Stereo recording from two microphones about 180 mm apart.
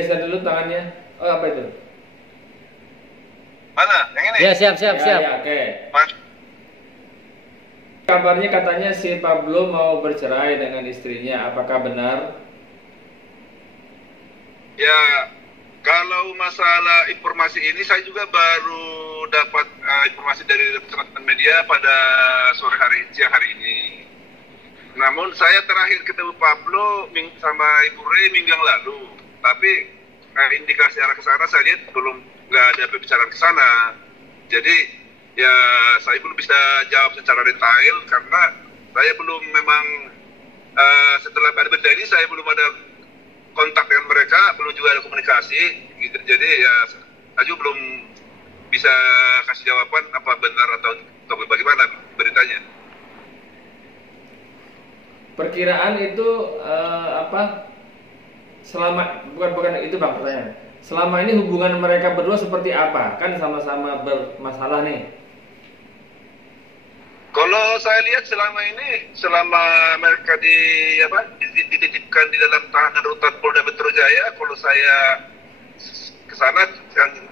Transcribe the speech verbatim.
Geser dulu tangannya. Oh, apa itu? Mana? Yang ini? Ya, siap, siap, ya, siap. Ya, oke. Okay. Kabarnya katanya si Pablo mau bercerai dengan istrinya. Apakah benar? Ya, kalau masalah informasi ini saya juga baru dapat uh, informasi dari teman-teman media pada sore hari, siang hari ini. Namun saya terakhir ketemu Pablo sama Ibu Rey minggu yang lalu. Tapi uh, indikasi arah ke sana saya lihat belum, nggak ada pembicaraan ke sana. Jadi ya saya belum bisa jawab secara detail karena saya belum memang uh, setelah ada berita ini saya belum ada kontak dengan mereka, belum juga ada komunikasi. Gitu. Jadi ya saya juga belum bisa kasih jawaban apa benar atau, atau bagaimana beritanya. Perkiraan itu uh, apa? Selama bukan bukan itu bang pertanyaan. Selama ini hubungan mereka berdua seperti apa? Kan sama-sama bermasalah nih. Kalau saya lihat selama ini, selama mereka di apa dititipkan di dalam tahanan rutan Polda Metro Jaya, kalau saya kesana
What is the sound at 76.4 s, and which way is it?
A man's voice, 5° left (ahead or behind).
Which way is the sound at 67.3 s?
5° left (ahead or behind).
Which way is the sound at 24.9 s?
5° left (ahead or behind).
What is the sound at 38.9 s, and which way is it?
A man's voice, 5° left (ahead or behind).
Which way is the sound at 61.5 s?
20° right (ahead or behind).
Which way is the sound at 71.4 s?
60° right (ahead or behind).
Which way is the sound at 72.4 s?
5° left (ahead or behind).